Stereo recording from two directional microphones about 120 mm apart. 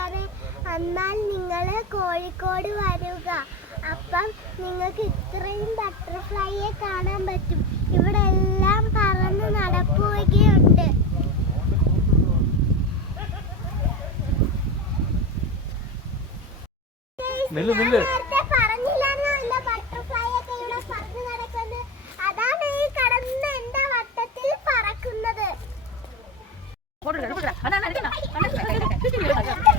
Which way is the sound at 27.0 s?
Centre (ahead or behind).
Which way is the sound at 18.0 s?
15° right (ahead or behind).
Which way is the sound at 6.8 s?
5° left (ahead or behind).